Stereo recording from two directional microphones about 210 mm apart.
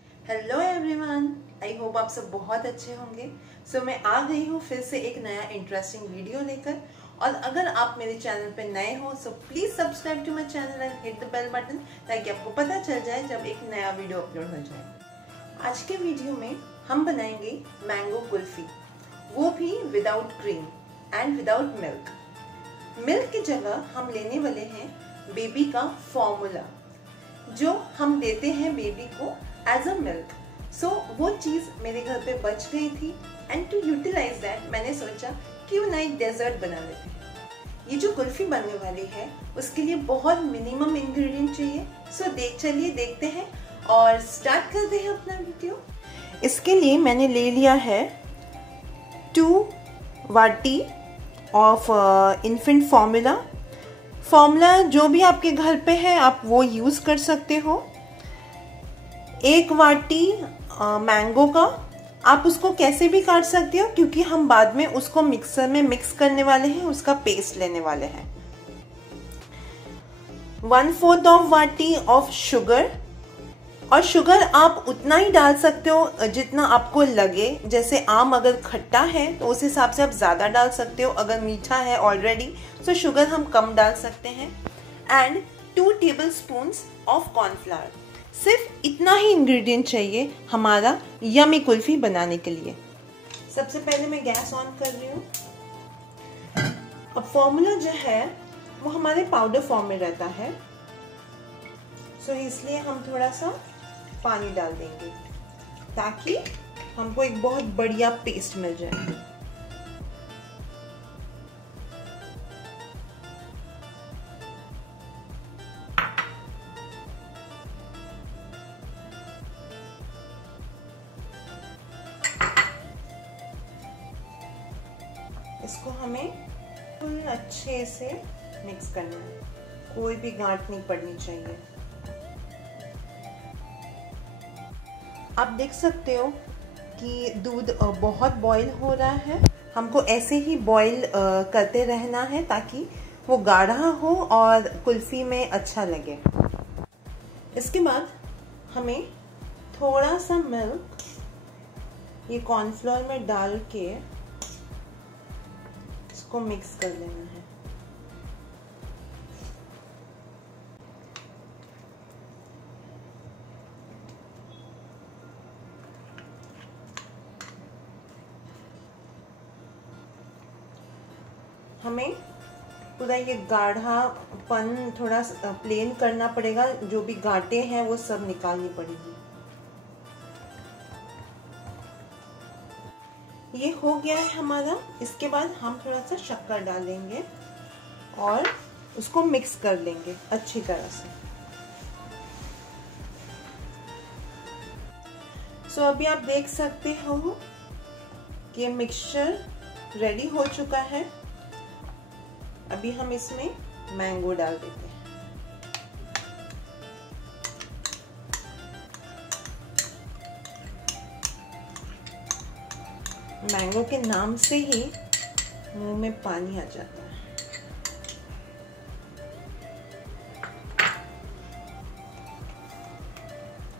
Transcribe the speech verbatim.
Hello everyone, I hope आप सब बहुत अच्छे होंगे। सो so, मैं आ गई हूँ फिर से एक नया इंटरेस्टिंग वीडियो लेकर। और अगर आप मेरे चैनल पे नए हो so please subscribe to my channel and hit the bell button, ताकि आपको पता चल जाए जब एक नया वीडियो अपलोड हो जाए। आज के वीडियो में हम बनाएंगे मैंगो कुल्फी, वो भी without cream and without milk. Milk की जगह हम लेने वाले हैं बेबी का फॉर्मूला, जो हम देते हैं बेबी को एज अ मिल्क। सो वो चीज़ मेरे घर पे बच गई थी एंड टू यूटिलाइज दैट मैंने सोचा क्यों ना एक डेजर्ट बना लेते हैं। ये जो कुल्फी बनने वाली है उसके लिए बहुत मिनिमम इंग्रेडिएंट चाहिए। सो so, देख चलिए देखते हैं और स्टार्ट करते हैं अपना वीडियो। इसके लिए मैंने ले लिया है टू वाटी ऑफ इन्फेंट फॉर्मूला। फॉर्मूला जो भी आपके घर पे है आप वो यूज़ कर सकते हो। एक वाटी मैंगो का, आप उसको कैसे भी काट सकते हो क्योंकि हम बाद में उसको मिक्सर में मिक्स करने वाले हैं, उसका पेस्ट लेने वाले हैं। वन फोर्थ ऑफ वाटी ऑफ शुगर, और शुगर आप उतना ही डाल सकते हो जितना आपको लगे। जैसे आम अगर खट्टा है तो उस हिसाब से आप ज़्यादा डाल सकते हो, अगर मीठा है ऑलरेडी तो शुगर हम कम डाल सकते हैं। And to table spoons of cornflour. सिर्फ इतना ही इंग्रेडिएंट चाहिए हमारा यमी कुल्फी बनाने के लिए। सबसे पहले मैं गैस ऑन कर रही हूँ। अब फॉर्मूला जो है वो हमारे पाउडर फॉर्म में रहता है, सो इसलिए हम थोड़ा सा पानी डाल देंगे ताकि हमको एक बहुत बढ़िया पेस्ट मिल जाए। इसको हमें फुल अच्छे से मिक्स करना है, कोई भी गांठ नहीं पड़नी चाहिए। आप देख सकते हो कि दूध बहुत बॉईल हो रहा है। हमको ऐसे ही बॉईल करते रहना है ताकि वो गाढ़ा हो और कुल्फी में अच्छा लगे। इसके बाद हमें थोड़ा सा मिल्क ये कॉर्नफ्लोर में डाल के इसको मिक्स कर लेना है। हमें पूरा ये गाढ़ापन थोड़ा प्लेन करना पड़ेगा, जो भी गांठें हैं वो सब निकालनी पड़ेगी। ये हो गया है हमारा। इसके बाद हम थोड़ा सा शक्कर डालेंगे और उसको मिक्स कर लेंगे अच्छी तरह से। सो अभी आप देख सकते हो कि मिक्सचर रेडी हो चुका है। अभी हम इसमें मैंगो डाल देते हैं। मैंगो के नाम से ही मुंह में पानी आ जाता है।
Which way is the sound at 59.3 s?
Centre (ahead or behind).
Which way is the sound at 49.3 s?
Centre (ahead or behind).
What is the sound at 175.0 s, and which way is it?
A woman's voice, 20° left (ahead or behind).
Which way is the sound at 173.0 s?
30° left (ahead or behind).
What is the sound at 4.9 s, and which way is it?
A woman's voice, centre (ahead or behind).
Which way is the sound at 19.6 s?
Centre (ahead or behind).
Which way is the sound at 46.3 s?
Centre (ahead or behind).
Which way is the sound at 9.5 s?
Centre (ahead or behind).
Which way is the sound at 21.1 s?
Centre (ahead or behind).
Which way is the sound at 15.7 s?
Centre (ahead or behind).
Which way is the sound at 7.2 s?
Centre (ahead or behind).